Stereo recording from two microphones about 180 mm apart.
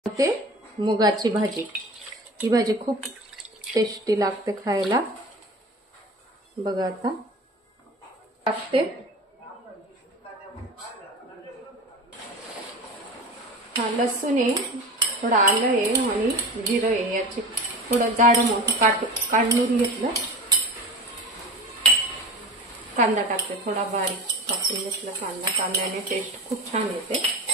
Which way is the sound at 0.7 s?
25° right (ahead or behind).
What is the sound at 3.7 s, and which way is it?
Speech, 20° right (ahead or behind).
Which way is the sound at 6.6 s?
20° right (ahead or behind).